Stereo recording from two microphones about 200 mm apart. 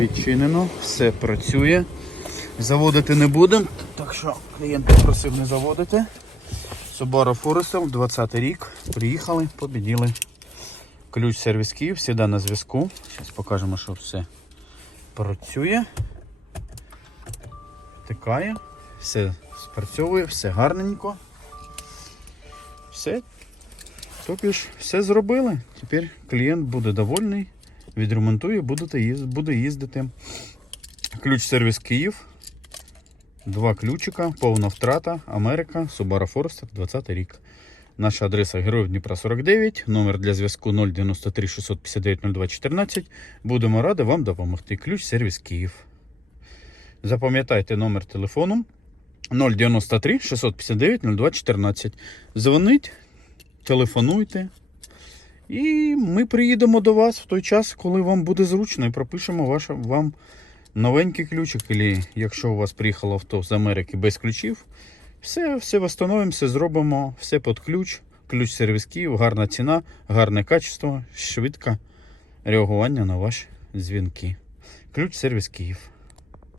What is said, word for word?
Відчинено, все працює. Заводити не будемо, так що клієнт попросив не заводити. Subaru Forester, двадцятий рік. Приїхали, побіділи. Ключ сервіс Київ, завжди на зв'язку. Зараз покажемо, що все працює. Втикає, все спрацьовує, все гарненько. Все, тобто ж, все зробили. Тепер клієнт буде довольний, відремонтує, буде їздити. Ключ сервіс Київ. Два ключика, повна втрата, Америка, Subaru Forester, двадцятий рік. Наша адреса Героїв Дніпра сорок дев'ять, номер для зв'язку нуль дев'яносто три шістсот п'ятдесят дев'ять нуль два чотирнадцять. Будемо раді вам допомогти. Ключ сервіс Київ. Запам'ятайте номер телефону нуль дев'яносто три шістсот п'ятдесят дев'ять нуль два чотирнадцять. Дзвоніть, телефонуйте. І ми приїдемо до вас в той час, коли вам буде зручно, і пропишемо ваше, вам новенький ключик. Або якщо у вас приїхало авто з Америки без ключів, все, все встановимо, все зробимо, все під ключ. Ключ сервіс Київ, гарна ціна, гарне качество, швидке реагування на ваші дзвінки. Ключ сервіс Київ.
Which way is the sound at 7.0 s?
Centre (ahead or behind).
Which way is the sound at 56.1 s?
15° left (ahead or behind).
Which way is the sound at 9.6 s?
5° left (ahead or behind).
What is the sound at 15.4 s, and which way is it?
Speech, 15° right (ahead or behind).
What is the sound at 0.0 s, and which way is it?
Speech, 25° left (ahead or behind).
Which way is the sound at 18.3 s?
Centre (ahead or behind).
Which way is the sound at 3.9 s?
10° right (ahead or behind).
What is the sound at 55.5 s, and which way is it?
Speech, 5° left (ahead or behind).